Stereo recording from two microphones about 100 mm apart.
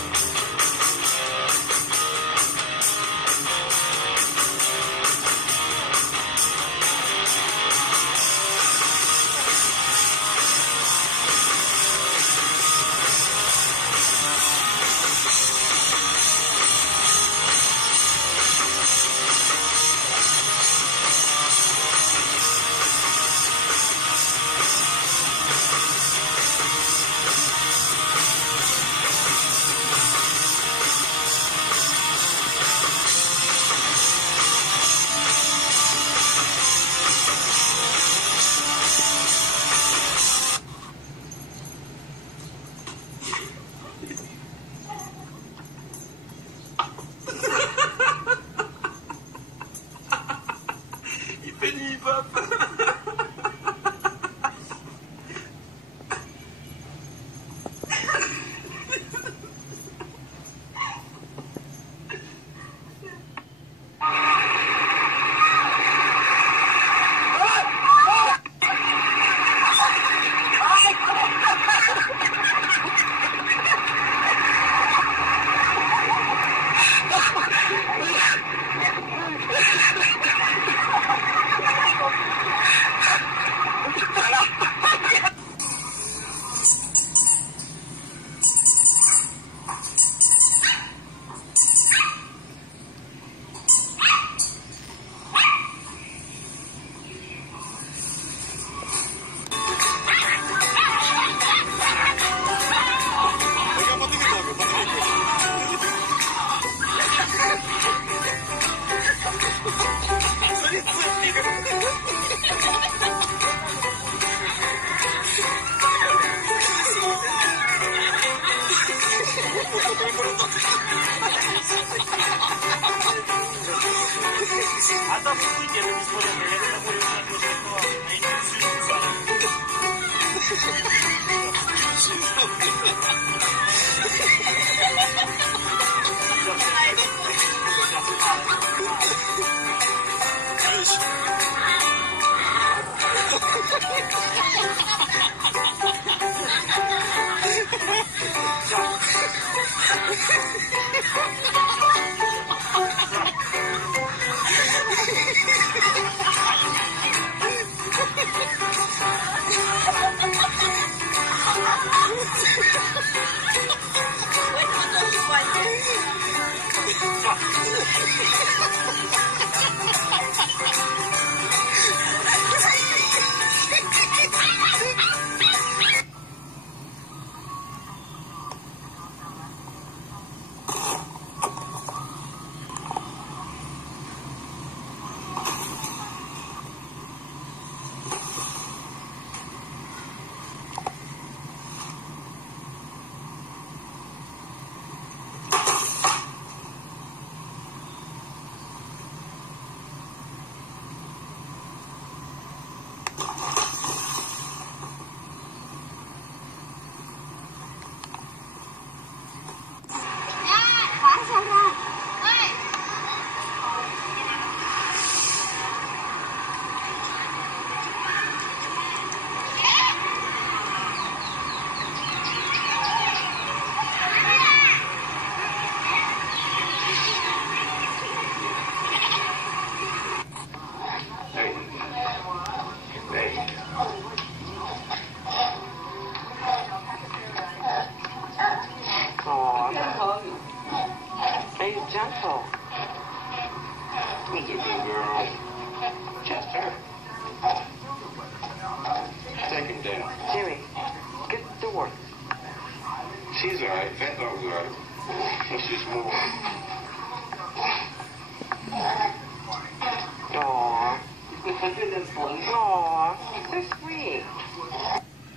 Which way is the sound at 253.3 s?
10° left (ahead or behind).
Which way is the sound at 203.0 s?
15° left (ahead or behind).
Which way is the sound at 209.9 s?
20° left (ahead or behind).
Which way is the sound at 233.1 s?
20° left (ahead or behind).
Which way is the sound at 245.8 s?
20° left (ahead or behind).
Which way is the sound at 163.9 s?
20° left (ahead or behind).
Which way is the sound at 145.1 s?
30° left (ahead or behind).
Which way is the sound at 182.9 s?
20° left (ahead or behind).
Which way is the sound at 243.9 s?
20° left (ahead or behind).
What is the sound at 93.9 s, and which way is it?
Dog, 20° left (ahead or behind).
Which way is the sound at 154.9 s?
20° left (ahead or behind).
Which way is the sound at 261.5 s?
20° left (ahead or behind).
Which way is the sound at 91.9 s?
20° left (ahead or behind).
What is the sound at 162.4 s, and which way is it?
Music, 20° left (ahead or behind).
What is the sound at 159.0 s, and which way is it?
Music, 20° left (ahead or behind).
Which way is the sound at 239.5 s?
20° left (ahead or behind).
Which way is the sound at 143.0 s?
20° left (ahead or behind).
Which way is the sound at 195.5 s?
20° left (ahead or behind).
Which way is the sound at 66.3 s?
20° left (ahead or behind).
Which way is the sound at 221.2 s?
20° left (ahead or behind).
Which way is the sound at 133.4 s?
20° left (ahead or behind).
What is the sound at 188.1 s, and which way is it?
Vehicle, 15° left (ahead or behind).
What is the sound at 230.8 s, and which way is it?
Dog, 20° left (ahead or behind).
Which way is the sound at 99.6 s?
20° left (ahead or behind).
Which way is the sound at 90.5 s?
20° left (ahead or behind).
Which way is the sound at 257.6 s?
15° left (ahead or behind).